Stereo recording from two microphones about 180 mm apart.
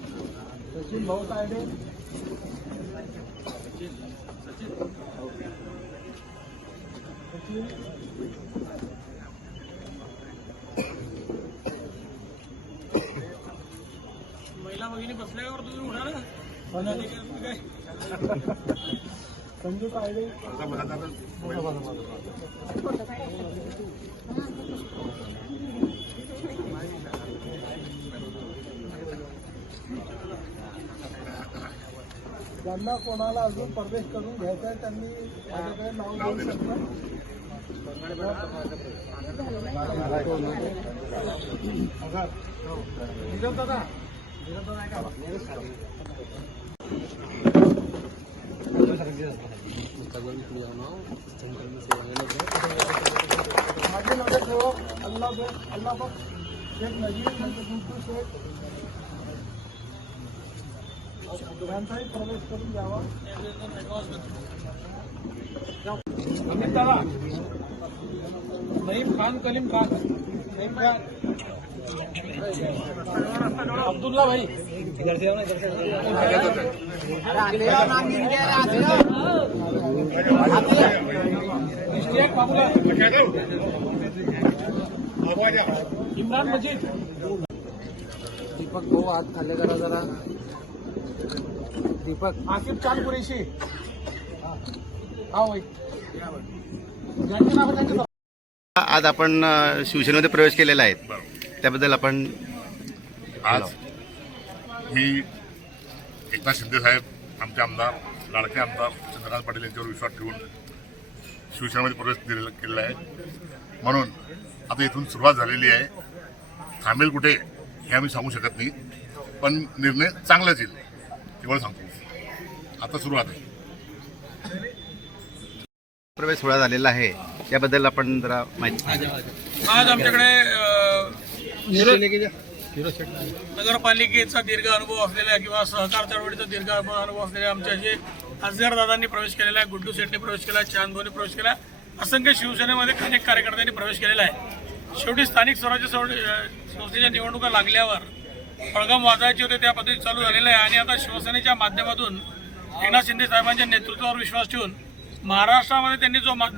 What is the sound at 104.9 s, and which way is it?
A man's voice, 10° left (ahead or behind).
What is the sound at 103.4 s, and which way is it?
A man's voice, 15° left (ahead or behind).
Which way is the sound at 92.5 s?
15° right (ahead or behind).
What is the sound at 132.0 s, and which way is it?
A man's voice, 55° left (ahead or behind).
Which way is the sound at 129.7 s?
5° left (ahead or behind).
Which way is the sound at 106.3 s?
15° left (ahead or behind).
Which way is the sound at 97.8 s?
20° right (ahead or behind).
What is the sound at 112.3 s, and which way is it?
Speech, 10° left (ahead or behind).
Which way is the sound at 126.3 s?
15° left (ahead or behind).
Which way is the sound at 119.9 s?
Centre (ahead or behind).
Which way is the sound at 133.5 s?
5° left (ahead or behind).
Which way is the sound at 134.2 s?
10° left (ahead or behind).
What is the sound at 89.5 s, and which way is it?
Speech, 20° left (ahead or behind).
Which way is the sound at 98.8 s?
5° left (ahead or behind).